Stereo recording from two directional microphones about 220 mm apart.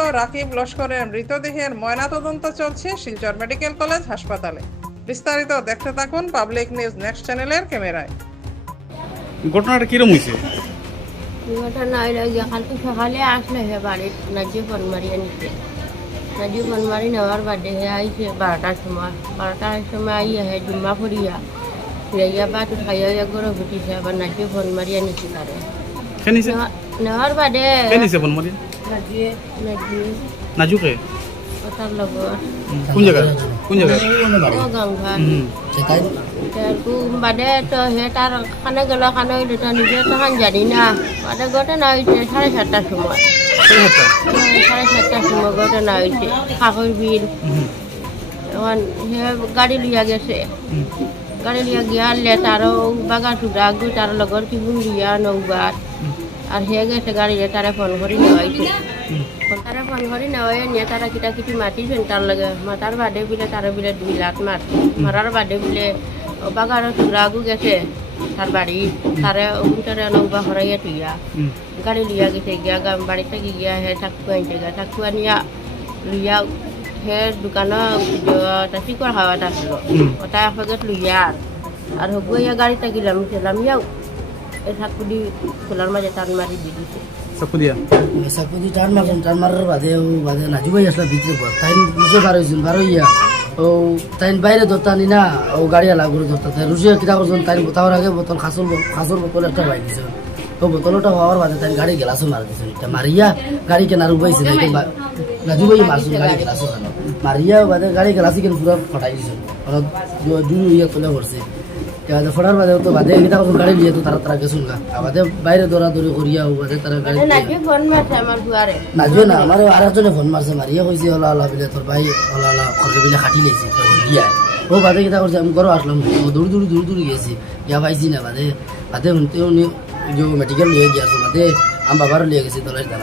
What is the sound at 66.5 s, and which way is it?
Speech, 10° right (ahead or behind).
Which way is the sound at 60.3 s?
10° right (ahead or behind).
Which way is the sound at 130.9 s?
Centre (ahead or behind).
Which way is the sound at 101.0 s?
10° right (ahead or behind).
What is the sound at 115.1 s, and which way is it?
Speech, 5° right (ahead or behind).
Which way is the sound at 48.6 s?
5° right (ahead or behind).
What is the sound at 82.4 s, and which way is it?
Speech, 5° right (ahead or behind).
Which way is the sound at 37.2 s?
5° right (ahead or behind).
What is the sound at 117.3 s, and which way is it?
A woman's voice, 20° left (ahead or behind).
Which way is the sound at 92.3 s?
5° right (ahead or behind).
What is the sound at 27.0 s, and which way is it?
Speech, 5° right (ahead or behind).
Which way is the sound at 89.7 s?
10° right (ahead or behind).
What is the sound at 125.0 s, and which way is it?
Speech, 5° right (ahead or behind).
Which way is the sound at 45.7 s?
10° right (ahead or behind).